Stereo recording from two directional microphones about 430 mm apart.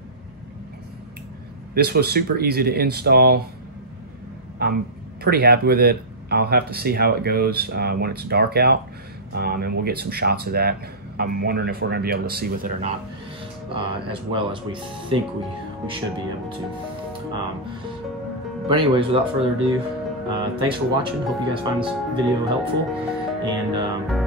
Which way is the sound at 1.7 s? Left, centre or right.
Right.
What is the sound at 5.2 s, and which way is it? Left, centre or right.
Speech, right.